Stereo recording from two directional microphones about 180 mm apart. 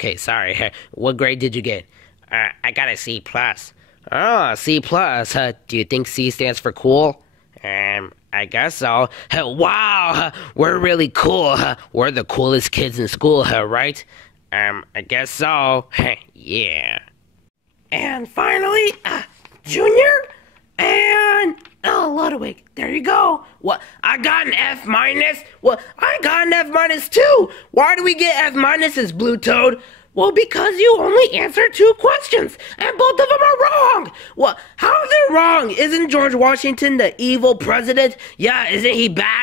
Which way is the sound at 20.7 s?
15° left (ahead or behind).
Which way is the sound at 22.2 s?
10° left (ahead or behind).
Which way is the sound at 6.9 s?
10° left (ahead or behind).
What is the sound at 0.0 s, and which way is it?
Speech, 15° left (ahead or behind).